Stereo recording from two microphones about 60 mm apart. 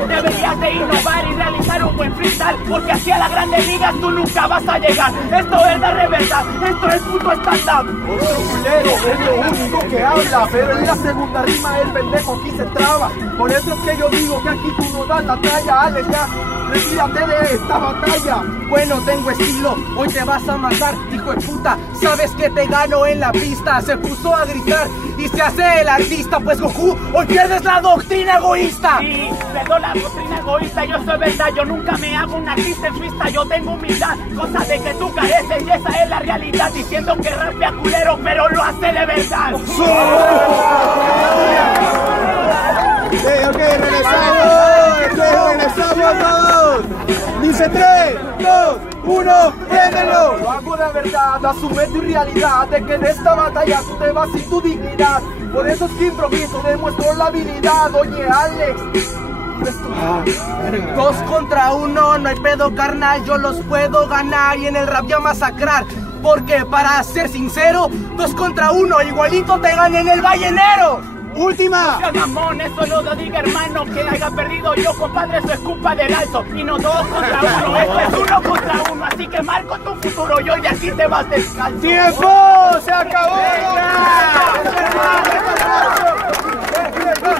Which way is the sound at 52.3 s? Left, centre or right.
Left.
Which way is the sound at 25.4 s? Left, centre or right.
Centre.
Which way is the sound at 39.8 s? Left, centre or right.
Left.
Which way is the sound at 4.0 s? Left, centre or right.
Left.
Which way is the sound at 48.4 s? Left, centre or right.
Left.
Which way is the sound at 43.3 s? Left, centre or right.
Left.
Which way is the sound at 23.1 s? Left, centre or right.
Centre.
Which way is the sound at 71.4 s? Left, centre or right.
Left.